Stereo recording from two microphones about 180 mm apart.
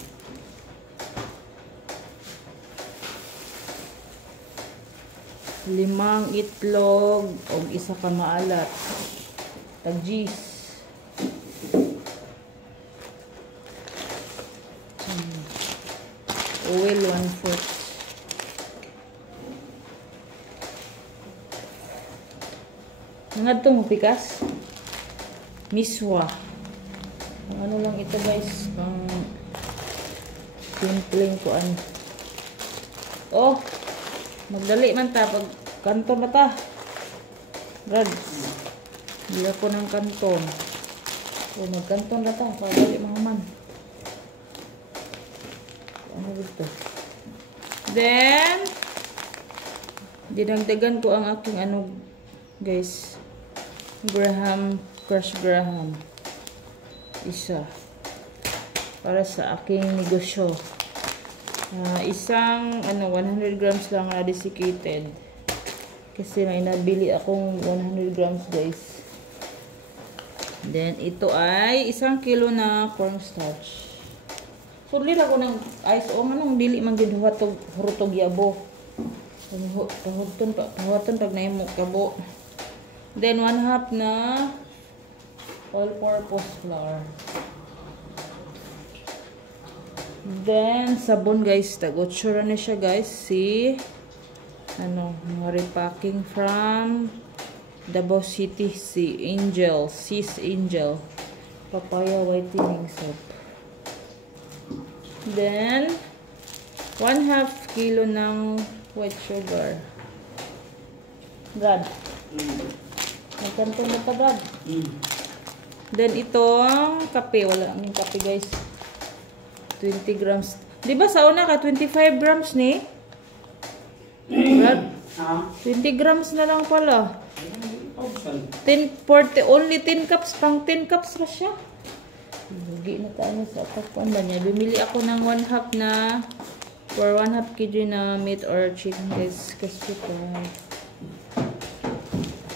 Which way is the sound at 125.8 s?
50° right (ahead or behind).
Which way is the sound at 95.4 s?
55° right (ahead or behind).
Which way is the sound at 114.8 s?
20° right (ahead or behind).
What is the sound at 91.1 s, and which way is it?
A woman's voice, 65° right (ahead or behind).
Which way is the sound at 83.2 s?
50° right (ahead or behind).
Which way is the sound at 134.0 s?
55° right (ahead or behind).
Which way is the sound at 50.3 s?
55° right (ahead or behind).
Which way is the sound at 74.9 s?
65° right (ahead or behind).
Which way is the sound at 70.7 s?
75° right (ahead or behind).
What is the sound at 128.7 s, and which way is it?
A woman's voice, 50° right (ahead or behind).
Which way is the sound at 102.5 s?
45° right (ahead or behind).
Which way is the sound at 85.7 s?
65° right (ahead or behind).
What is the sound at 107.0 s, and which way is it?
Speech, 50° right (ahead or behind).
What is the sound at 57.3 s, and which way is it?
Speech, 55° right (ahead or behind).